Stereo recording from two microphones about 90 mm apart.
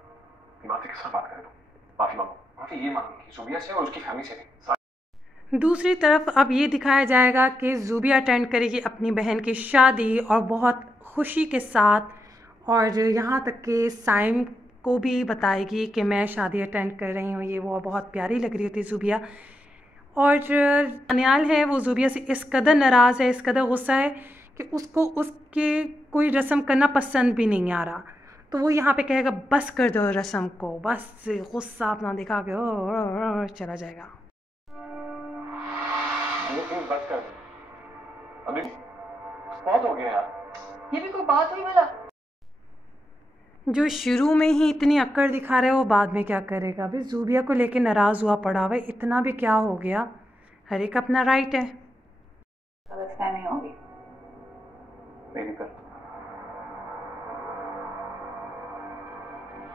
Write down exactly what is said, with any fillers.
बातें किस तरह बात करें, तो माफी मांगो। माफी ये मांगी ज़ुबिया से और उसकी फैमिली से भी। दूसरी तरफ अब ये दिखाया जाएगा कि ज़ुबिया अटेंड करेगी अपनी बहन की शादी और बहुत खुशी के साथ, और यहाँ तक कि साइम को भी बताएगी कि मैं शादी अटेंड कर रही हूँ। ये वो बहुत प्यारी लग रही होती ज़ुबिया। और दानियाल है वो ज़ुबिया से इस कदर नाराज़ है, इस कदर गुस्सा है कि उसको उसके कोई रस्म करना पसंद भी नहीं आ रहा। तो वो यहाँ पे कहेगा बस कर दो रस्म को, बस गुस्सा अपना दिखा के ओ चला जाएगा। बस कर अभी बहुत हो गया यार, ये भी कोई बात हुई भला? जो शुरू में ही इतनी अक्कड़ दिखा रहा है वो बाद में क्या करेगा? अभी ज़ुबिया को लेके नाराज़ हुआ पड़ा हुआ, इतना भी क्या हो गया? हर एक अपना राइट है। नहीं होगी मेरी पर।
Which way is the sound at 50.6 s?
10° right (ahead or behind).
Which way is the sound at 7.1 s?
25° right (ahead or behind).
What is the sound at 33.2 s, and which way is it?
Speech, 5° right (ahead or behind).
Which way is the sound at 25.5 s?
15° right (ahead or behind).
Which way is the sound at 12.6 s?
45° right (ahead or behind).